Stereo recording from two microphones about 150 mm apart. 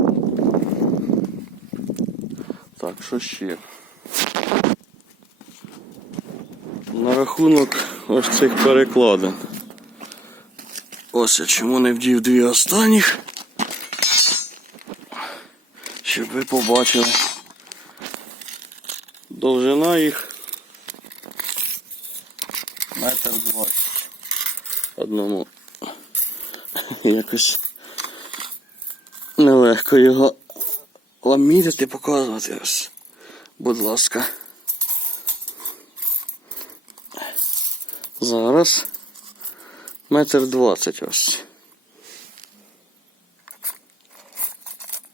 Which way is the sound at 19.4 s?
Centre (ahead or behind).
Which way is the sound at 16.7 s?
5° left (ahead or behind).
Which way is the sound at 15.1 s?
5° left (ahead or behind).